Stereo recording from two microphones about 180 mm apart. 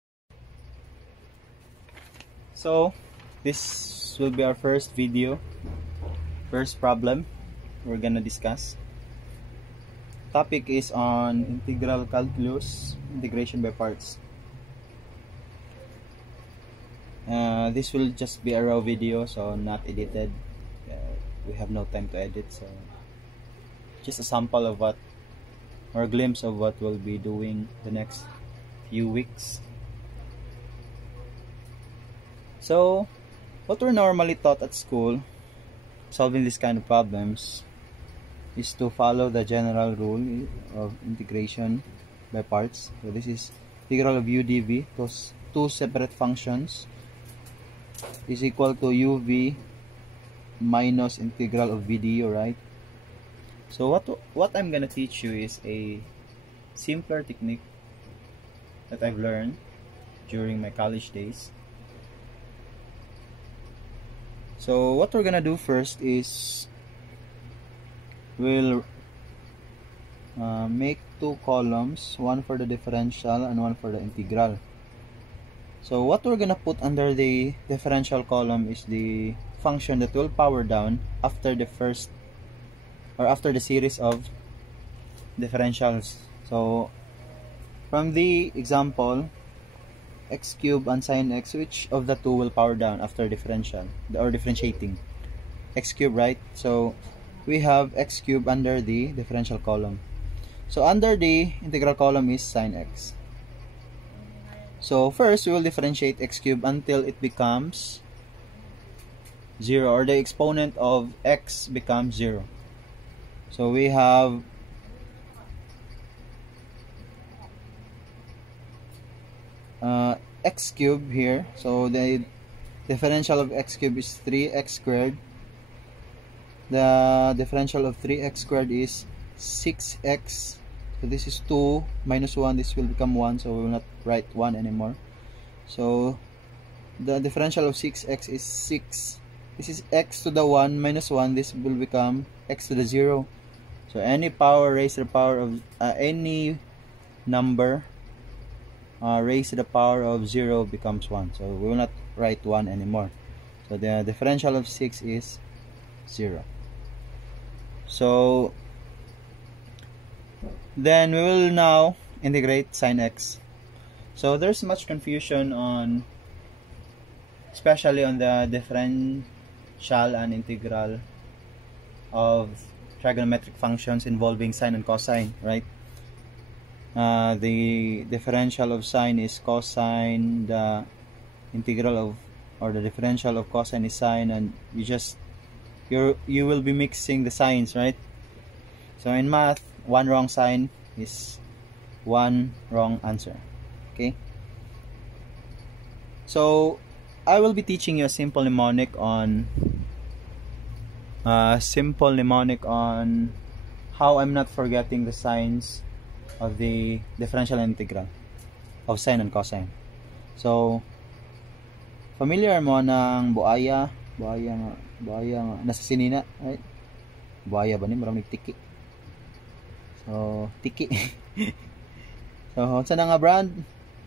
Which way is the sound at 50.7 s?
25° right (ahead or behind).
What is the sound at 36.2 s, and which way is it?
Speech, 45° right (ahead or behind).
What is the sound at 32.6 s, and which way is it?
Speech, 30° right (ahead or behind).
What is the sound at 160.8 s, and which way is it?
Speech, 40° right (ahead or behind).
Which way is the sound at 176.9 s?
35° right (ahead or behind).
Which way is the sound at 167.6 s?
45° right (ahead or behind).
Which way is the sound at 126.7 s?
30° right (ahead or behind).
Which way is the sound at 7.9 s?
40° right (ahead or behind).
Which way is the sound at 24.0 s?
30° right (ahead or behind).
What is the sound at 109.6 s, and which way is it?
Speech, 35° right (ahead or behind).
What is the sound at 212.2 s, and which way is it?
Speech, 30° right (ahead or behind).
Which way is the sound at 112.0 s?
35° right (ahead or behind).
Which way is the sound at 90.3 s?
25° right (ahead or behind).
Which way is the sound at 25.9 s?
30° right (ahead or behind).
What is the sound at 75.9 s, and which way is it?
Speech, 30° right (ahead or behind).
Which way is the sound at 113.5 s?
30° right (ahead or behind).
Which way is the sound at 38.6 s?
25° right (ahead or behind).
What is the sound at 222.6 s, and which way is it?
Speech, 30° right (ahead or behind).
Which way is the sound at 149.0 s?
30° right (ahead or behind).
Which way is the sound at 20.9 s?
35° right (ahead or behind).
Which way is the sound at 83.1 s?
30° right (ahead or behind).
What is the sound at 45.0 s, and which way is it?
Speech, 25° right (ahead or behind).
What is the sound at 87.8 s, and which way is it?
Speech, 20° right (ahead or behind).